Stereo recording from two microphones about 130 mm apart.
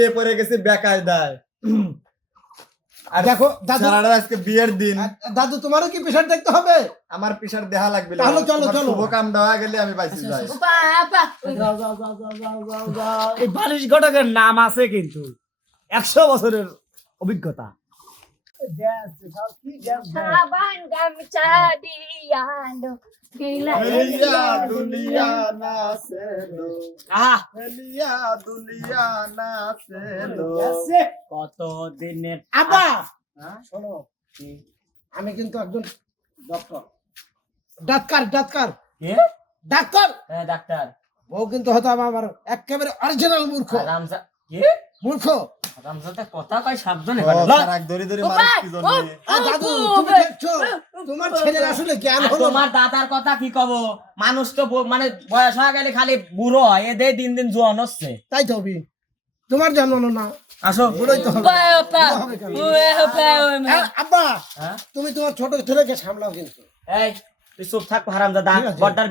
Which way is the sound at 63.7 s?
20° right (ahead or behind).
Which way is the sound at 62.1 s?
20° right (ahead or behind).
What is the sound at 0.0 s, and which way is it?
Speech, 30° right (ahead or behind).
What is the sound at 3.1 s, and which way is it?
Speech, 25° right (ahead or behind).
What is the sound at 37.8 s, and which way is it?
A man's voice, 15° right (ahead or behind).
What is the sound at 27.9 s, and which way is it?
Female singing, 20° right (ahead or behind).